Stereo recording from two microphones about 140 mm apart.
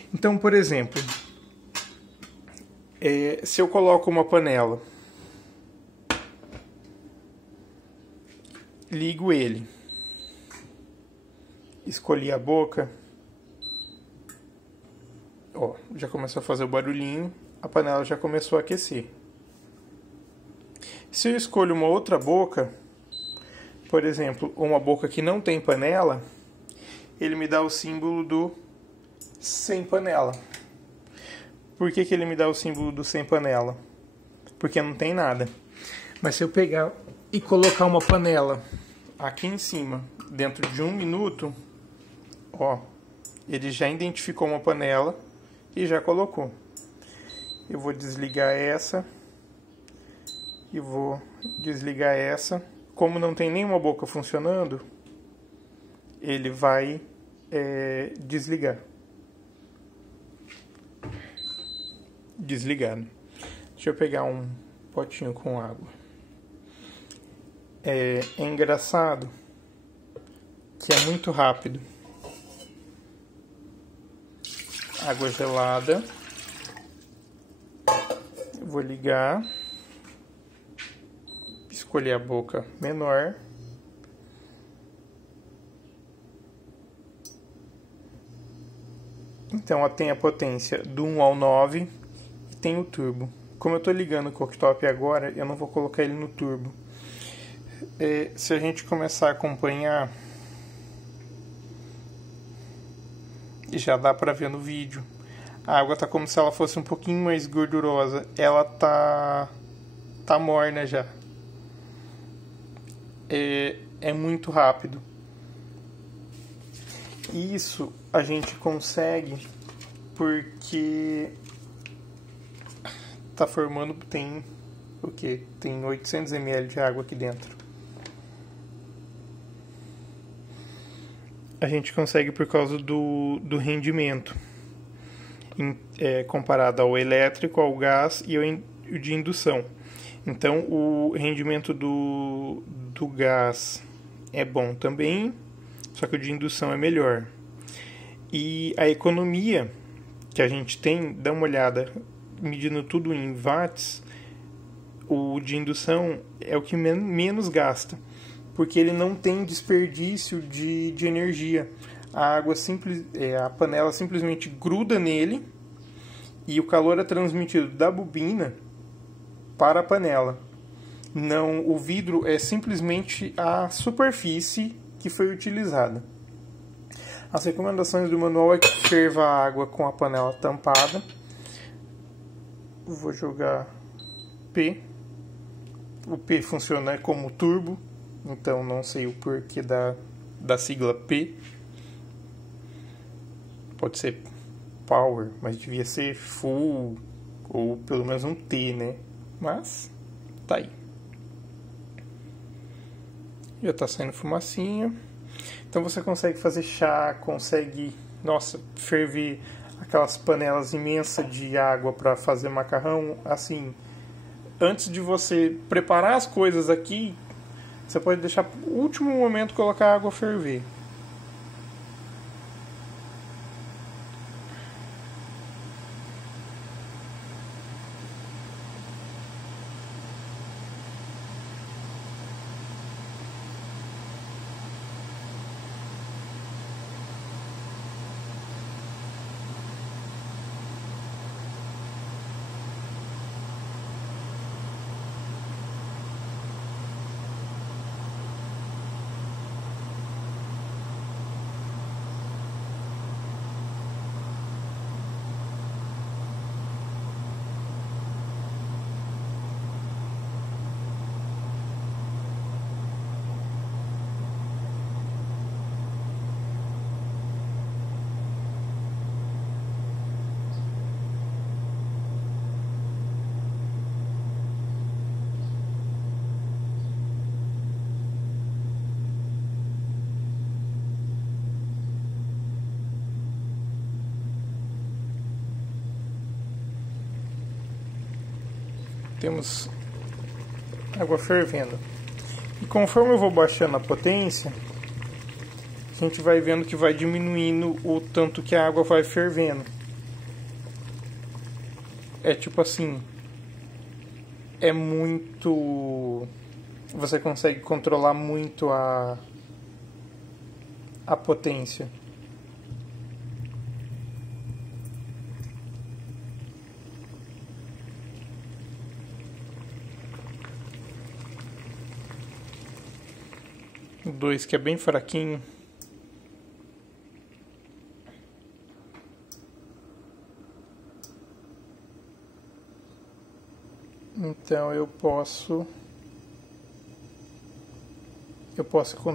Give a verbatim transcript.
Então, por exemplo, é, se eu coloco uma panela, ligo ele, escolhi a boca, ó, já começou a fazer o barulhinho, a panela já começou a aquecer. Se eu escolho uma outra boca, por exemplo, uma boca que não tem panela, ele me dá o símbolo do sem panela. Por que que ele me dá o símbolo do sem panela? Porque não tem nada. Mas se eu pegar e colocar uma panela aqui em cima, dentro de um minuto, ó, ele já identificou uma panela e já colocou. Eu vou desligar essa e vou desligar essa. Como não tem nenhuma boca funcionando, ele vai é, desligar. Desligado. Deixa eu pegar um potinho com água. É, é engraçado que é muito rápido. Água gelada. Eu vou ligar. Escolher a boca menor. Então ela tem a potência do um ao nove e tem o turbo. Como eu estou ligando o cooktop agora, eu não vou colocar ele no turbo. É, se a gente começar a acompanhar, já dá para ver no vídeo, a água tá como se ela fosse um pouquinho mais gordurosa. Ela tá, tá morna já. É, é muito rápido. Isso a gente consegue porque tá formando, tem o que? Tem oitocentos mililitros de água aqui dentro. A gente consegue por causa do, do rendimento em, é, comparado ao elétrico, ao gás e ao in, de indução. Então o rendimento do, do gás é bom também, só que o de indução é melhor. E a economia que a gente tem, dá uma olhada, medindo tudo em watts, o de indução é o que men menos gasta, porque ele não tem desperdício de, de energia. A água simples, é, a panela simplesmente gruda nele e o calor é transmitido da bobina para a panela. Não, o vidro é simplesmente a superfície que foi utilizada. As recomendações do manual é que ferva a água com a panela tampada. Vou jogar P. O P funciona como turbo, então não sei o porquê da, da sigla P. Pode ser Power, mas devia ser Full, ou pelo menos um T, né? Mas, tá aí. Já tá saindo fumacinha. Então você consegue fazer chá, consegue, nossa, ferver aquelas panelas imensas de água para fazer macarrão. Assim, antes de você preparar as coisas aqui, você pode deixar para o último momento colocar a água a ferver. Temos água fervendo. E conforme eu vou baixando a potência, a gente vai vendo que vai diminuindo o tanto que a água vai fervendo. É tipo assim, é muito... Você consegue controlar muito a, a potência. O dois que é bem fraquinho. Então eu posso eu posso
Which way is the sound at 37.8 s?
50° left (ahead or behind).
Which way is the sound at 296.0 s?
25° left (ahead or behind).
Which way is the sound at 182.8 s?
20° left (ahead or behind).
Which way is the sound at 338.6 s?
30° left (ahead or behind).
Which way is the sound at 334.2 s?
30° left (ahead or behind).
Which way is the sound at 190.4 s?
Centre (ahead or behind).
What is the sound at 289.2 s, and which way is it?
Speech, 5° left (ahead or behind).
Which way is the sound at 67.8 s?
30° left (ahead or behind).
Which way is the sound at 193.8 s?
Centre (ahead or behind).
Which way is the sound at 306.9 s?
30° left (ahead or behind).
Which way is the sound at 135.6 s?
10° left (ahead or behind).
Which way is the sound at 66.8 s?
15° left (ahead or behind).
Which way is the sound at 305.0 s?
25° left (ahead or behind).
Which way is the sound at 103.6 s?
Centre (ahead or behind).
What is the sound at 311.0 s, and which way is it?
Speech, 30° left (ahead or behind).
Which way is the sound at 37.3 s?
30° left (ahead or behind).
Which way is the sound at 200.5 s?
Centre (ahead or behind).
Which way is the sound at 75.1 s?
25° left (ahead or behind).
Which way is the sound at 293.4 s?
25° left (ahead or behind).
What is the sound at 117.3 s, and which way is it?
Speech, 20° left (ahead or behind).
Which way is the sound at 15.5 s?
5° left (ahead or behind).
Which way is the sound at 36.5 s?
15° left (ahead or behind).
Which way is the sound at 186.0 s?
20° left (ahead or behind).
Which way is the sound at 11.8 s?
15° left (ahead or behind).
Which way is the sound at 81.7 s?
10° left (ahead or behind).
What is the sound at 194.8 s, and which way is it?
Speech, 15° left (ahead or behind).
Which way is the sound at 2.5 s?
20° left (ahead or behind).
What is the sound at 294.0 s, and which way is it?
Speech, 20° left (ahead or behind).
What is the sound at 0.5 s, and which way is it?
Speech, 20° left (ahead or behind).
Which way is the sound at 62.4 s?
5° left (ahead or behind).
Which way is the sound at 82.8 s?
25° left (ahead or behind).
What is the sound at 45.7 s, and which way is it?
Speech, 5° left (ahead or behind).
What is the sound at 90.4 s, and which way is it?
Speech, 20° left (ahead or behind).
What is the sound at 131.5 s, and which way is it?
Speech, 10° left (ahead or behind).